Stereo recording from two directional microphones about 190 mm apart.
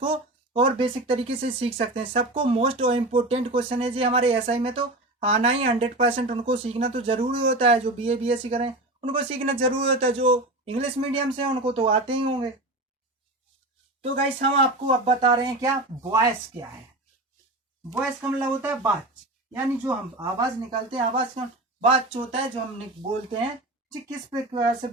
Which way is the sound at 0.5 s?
30° right (ahead or behind).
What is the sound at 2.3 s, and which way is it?
Speech, 30° right (ahead or behind).